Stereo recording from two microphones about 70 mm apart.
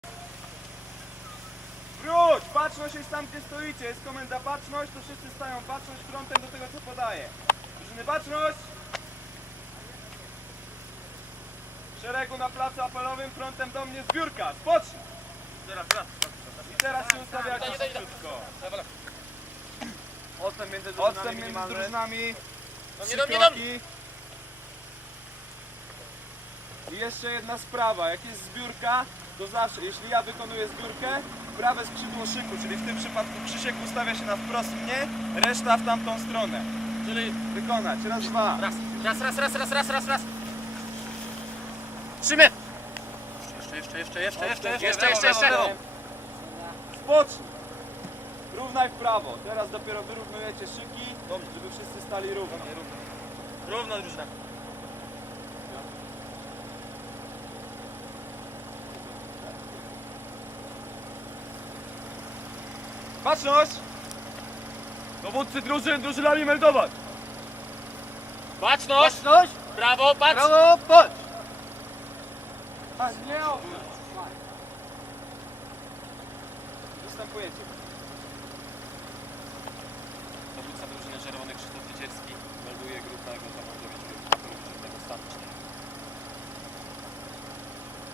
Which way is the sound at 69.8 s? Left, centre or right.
Centre.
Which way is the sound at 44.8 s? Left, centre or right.
Centre.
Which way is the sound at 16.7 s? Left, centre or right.
Centre.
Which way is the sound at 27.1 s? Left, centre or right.
Right.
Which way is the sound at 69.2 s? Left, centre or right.
Left.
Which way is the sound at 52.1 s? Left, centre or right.
Right.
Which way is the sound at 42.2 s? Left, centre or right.
Right.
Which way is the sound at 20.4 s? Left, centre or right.
Right.